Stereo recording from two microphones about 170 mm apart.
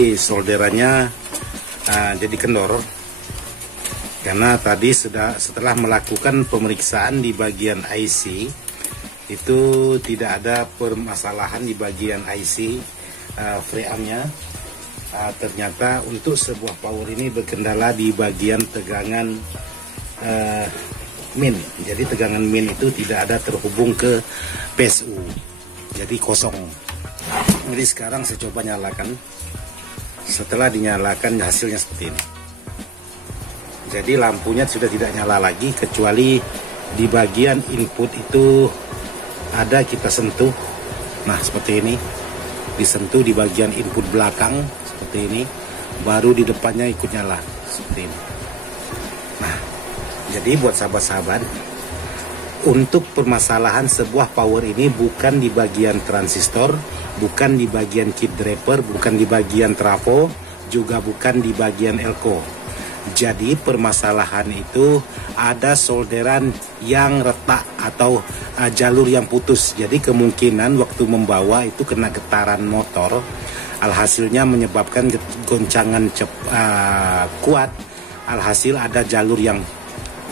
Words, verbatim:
solderannya uh, jadi kendor karena tadi sudah setelah melakukan pemeriksaan di bagian I C itu tidak ada permasalahan di bagian I C uh, freearmnya. Uh, ternyata untuk sebuah power ini berkendala di bagian tegangan uh, min. Jadi tegangan min itu tidak ada terhubung ke P S U, jadi kosong. Jadi sekarang saya coba nyalakan. Setelah dinyalakan hasilnya seperti ini. Jadi lampunya sudah tidak nyala lagi, kecuali di bagian input itu ada kita sentuh. Nah seperti ini, disentuh di bagian input belakang seperti ini, baru di depannya ikut nyala seperti ini. Nah jadi buat sahabat-sahabat, untuk permasalahan sebuah power ini bukan di bagian transistor, bukan di bagian kit draper, bukan di bagian trafo, juga bukan di bagian elko. Jadi permasalahan itu ada solderan yang retak atau uh, jalur yang putus. Jadi kemungkinan waktu membawa itu kena getaran motor, alhasilnya menyebabkan goncangan cep, uh, kuat, alhasil ada jalur yang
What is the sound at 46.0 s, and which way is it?
Speech, 65° right (ahead or behind).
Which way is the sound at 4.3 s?
75° right (ahead or behind).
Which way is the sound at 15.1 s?
65° right (ahead or behind).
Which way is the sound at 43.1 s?
60° right (ahead or behind).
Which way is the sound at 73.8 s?
75° right (ahead or behind).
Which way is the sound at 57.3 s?
70° right (ahead or behind).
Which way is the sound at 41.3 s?
65° right (ahead or behind).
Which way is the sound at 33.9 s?
75° right (ahead or behind).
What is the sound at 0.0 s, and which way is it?
Speech, 70° right (ahead or behind).